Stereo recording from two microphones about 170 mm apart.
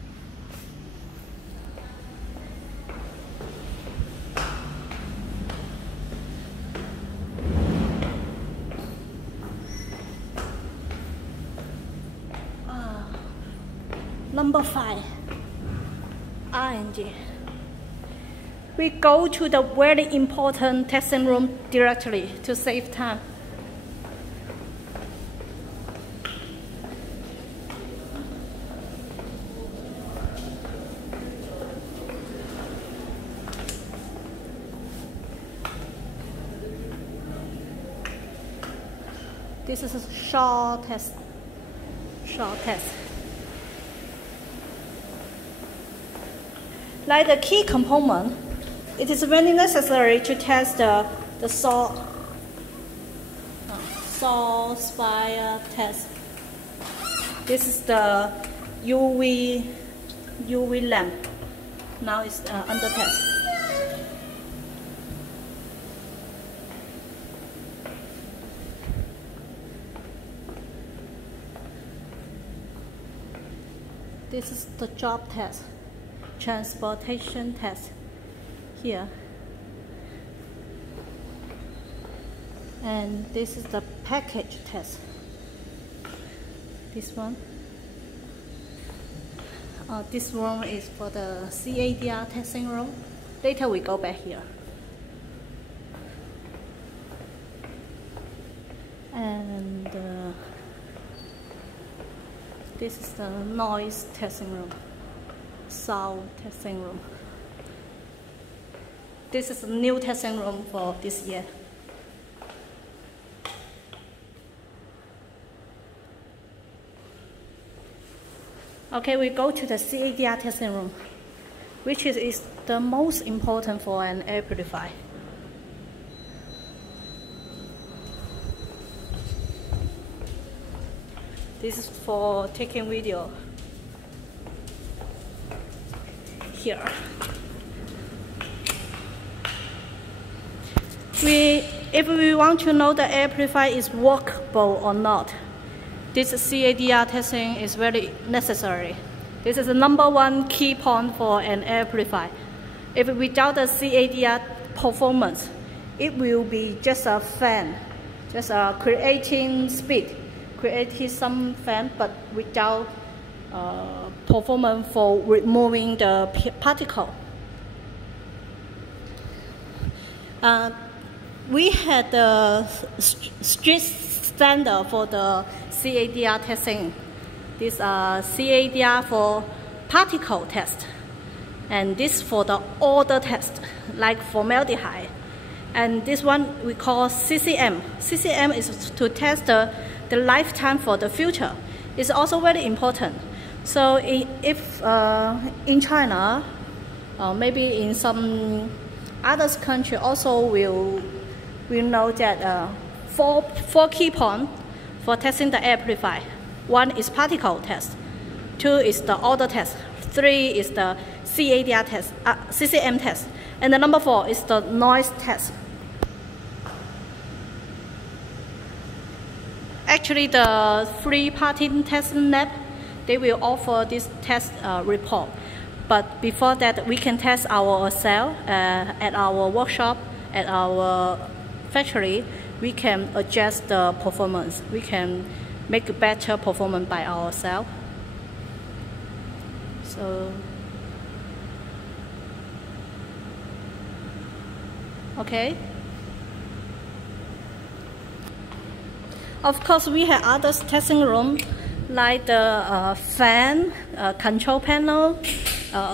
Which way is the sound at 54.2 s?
30° right (ahead or behind).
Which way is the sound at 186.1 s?
5° right (ahead or behind).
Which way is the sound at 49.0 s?
15° left (ahead or behind).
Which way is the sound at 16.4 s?
10° right (ahead or behind).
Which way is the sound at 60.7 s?
Centre (ahead or behind).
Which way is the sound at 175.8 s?
10° right (ahead or behind).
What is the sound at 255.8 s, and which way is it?
A woman's voice, 5° left (ahead or behind).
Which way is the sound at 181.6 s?
5° right (ahead or behind).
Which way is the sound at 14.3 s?
35° right (ahead or behind).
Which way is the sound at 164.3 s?
30° right (ahead or behind).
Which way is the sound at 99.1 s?
20° right (ahead or behind).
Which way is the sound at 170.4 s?
40° right (ahead or behind).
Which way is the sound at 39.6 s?
20° right (ahead or behind).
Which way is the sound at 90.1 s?
10° right (ahead or behind).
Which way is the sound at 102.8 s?
15° right (ahead or behind).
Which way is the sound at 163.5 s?
30° right (ahead or behind).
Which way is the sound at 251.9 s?
10° right (ahead or behind).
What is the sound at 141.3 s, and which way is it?
A woman's voice, 10° right (ahead or behind).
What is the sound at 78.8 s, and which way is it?
A woman's voice, 15° right (ahead or behind).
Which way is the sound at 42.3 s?
15° right (ahead or behind).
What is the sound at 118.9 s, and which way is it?
A woman's voice, 5° right (ahead or behind).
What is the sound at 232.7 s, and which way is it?
A woman's voice, 10° right (ahead or behind).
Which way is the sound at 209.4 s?
Centre (ahead or behind).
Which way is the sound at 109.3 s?
5° left (ahead or behind).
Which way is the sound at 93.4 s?
5° right (ahead or behind).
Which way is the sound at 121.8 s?
15° right (ahead or behind).